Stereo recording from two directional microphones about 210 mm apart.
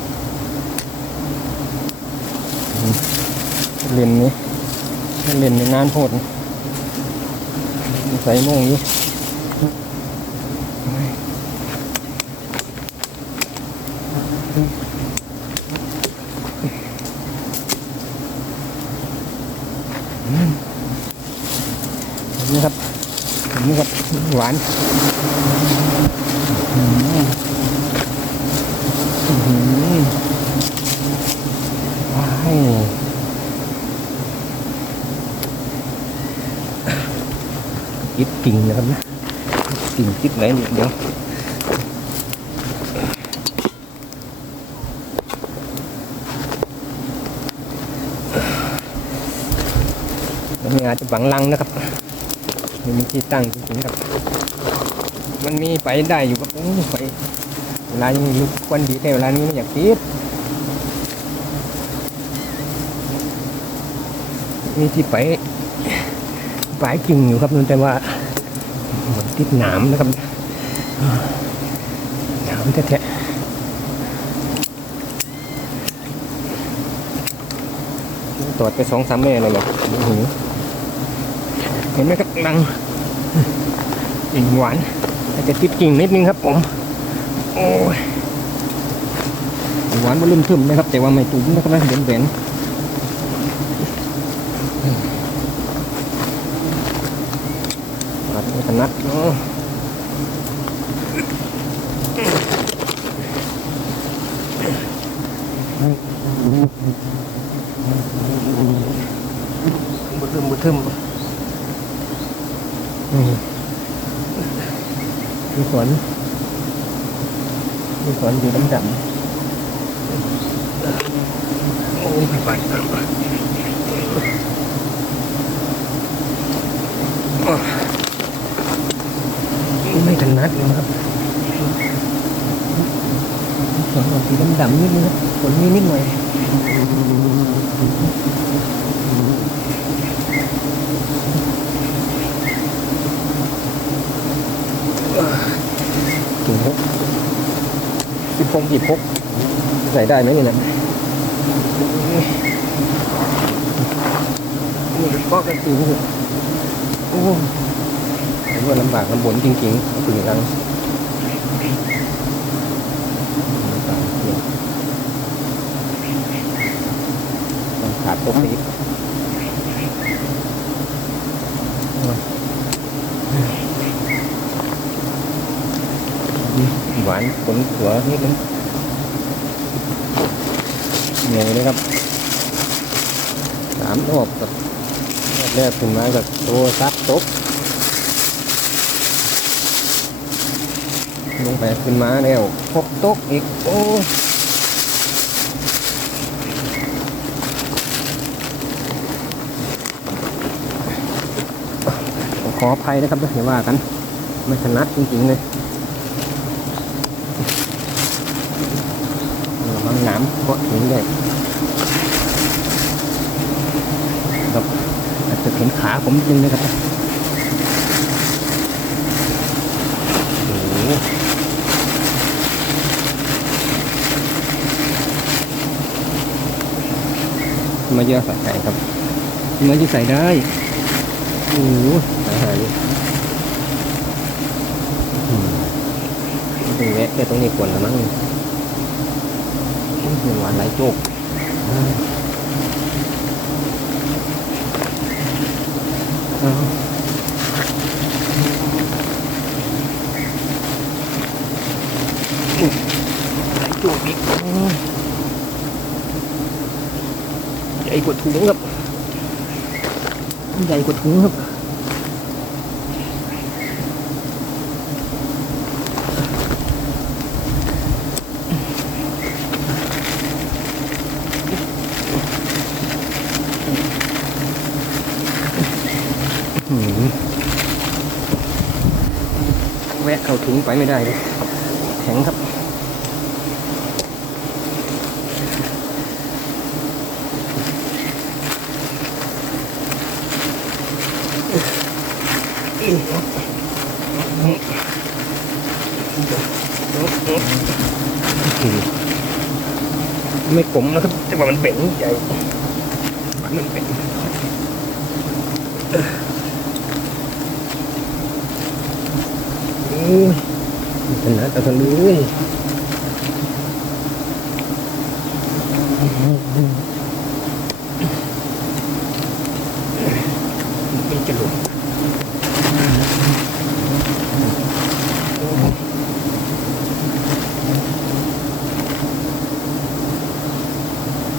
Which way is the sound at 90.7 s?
Centre (ahead or behind).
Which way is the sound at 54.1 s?
25° left (ahead or behind).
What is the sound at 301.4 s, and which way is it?
Speech, 5° right (ahead or behind).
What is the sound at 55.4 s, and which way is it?
Speech, 5° left (ahead or behind).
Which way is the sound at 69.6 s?
Centre (ahead or behind).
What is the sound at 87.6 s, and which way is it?
Speech, centre (ahead or behind).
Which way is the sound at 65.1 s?
5° left (ahead or behind).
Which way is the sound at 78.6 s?
10° left (ahead or behind).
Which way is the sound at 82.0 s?
10° left (ahead or behind).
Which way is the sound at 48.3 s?
5° left (ahead or behind).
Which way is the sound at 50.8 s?
5° left (ahead or behind).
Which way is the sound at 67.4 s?
5° right (ahead or behind).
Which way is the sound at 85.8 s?
Centre (ahead or behind).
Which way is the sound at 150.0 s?
15° left (ahead or behind).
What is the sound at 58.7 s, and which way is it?
Speech, 10° left (ahead or behind).